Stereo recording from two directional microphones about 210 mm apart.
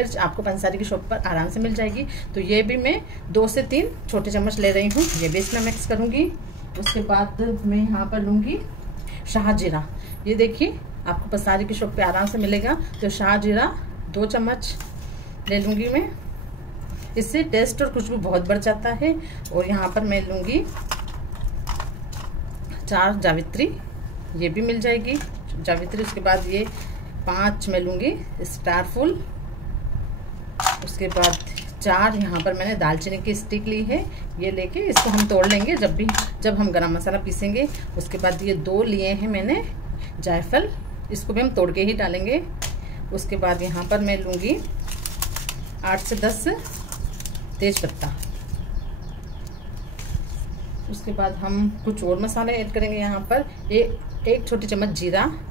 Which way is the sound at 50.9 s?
50° right (ahead or behind).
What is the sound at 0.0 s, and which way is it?
A woman's voice, 45° right (ahead or behind).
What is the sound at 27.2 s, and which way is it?
Speech, 50° right (ahead or behind).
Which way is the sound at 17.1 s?
50° right (ahead or behind).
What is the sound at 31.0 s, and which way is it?
Speech, 50° right (ahead or behind).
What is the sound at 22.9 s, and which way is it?
Speech, 50° right (ahead or behind).